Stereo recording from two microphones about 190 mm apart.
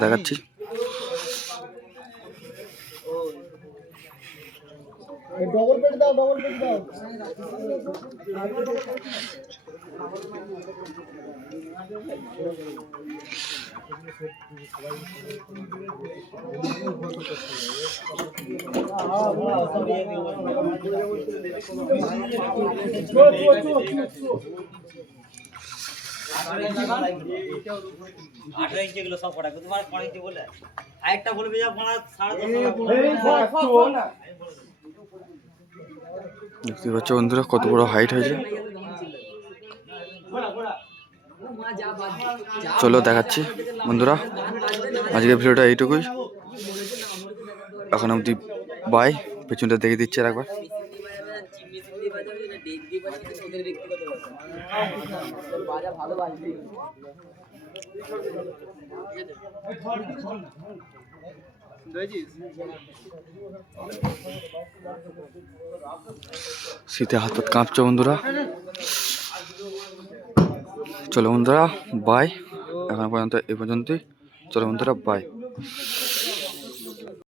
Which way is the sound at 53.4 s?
55° left (ahead or behind).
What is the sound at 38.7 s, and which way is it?
Speech, 65° left (ahead or behind).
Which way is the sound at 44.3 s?
65° left (ahead or behind).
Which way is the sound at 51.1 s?
65° left (ahead or behind).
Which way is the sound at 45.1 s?
Centre (ahead or behind).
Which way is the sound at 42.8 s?
Centre (ahead or behind).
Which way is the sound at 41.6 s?
65° left (ahead or behind).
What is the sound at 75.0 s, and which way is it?
Snake, centre (ahead or behind).